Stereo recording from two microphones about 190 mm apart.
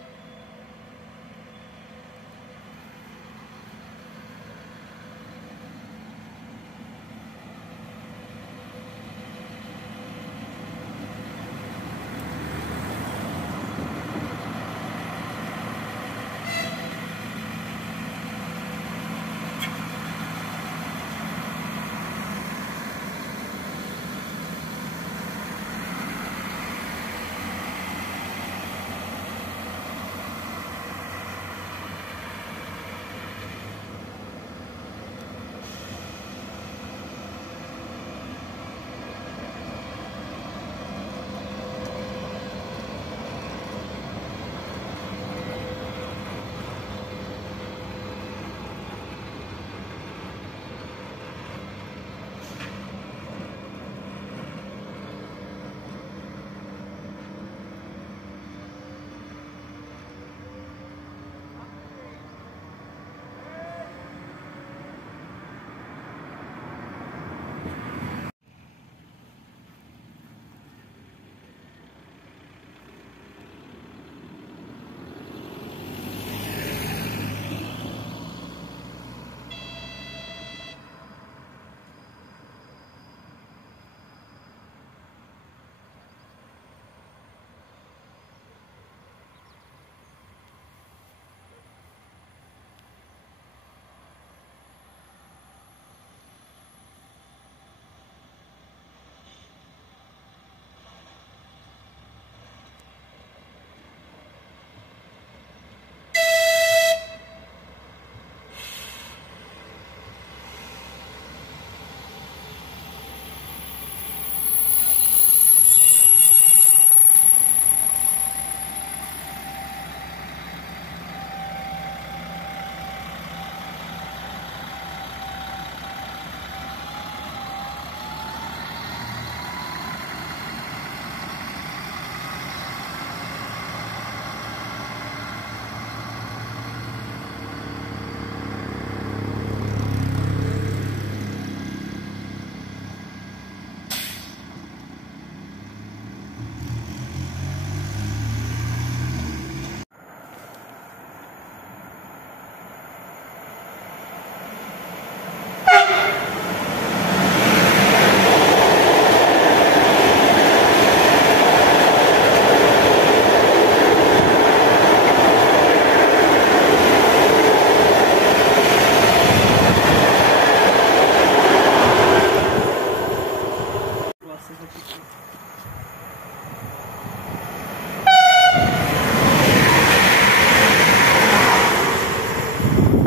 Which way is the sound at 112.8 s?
30° left (ahead or behind).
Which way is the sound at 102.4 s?
10° left (ahead or behind).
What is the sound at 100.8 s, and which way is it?
Vehicle, 10° left (ahead or behind).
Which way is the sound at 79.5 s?
5° left (ahead or behind).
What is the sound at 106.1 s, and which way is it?
Music, centre (ahead or behind).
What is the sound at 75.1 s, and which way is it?
Vehicle, 25° left (ahead or behind).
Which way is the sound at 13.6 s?
Centre (ahead or behind).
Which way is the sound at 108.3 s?
10° left (ahead or behind).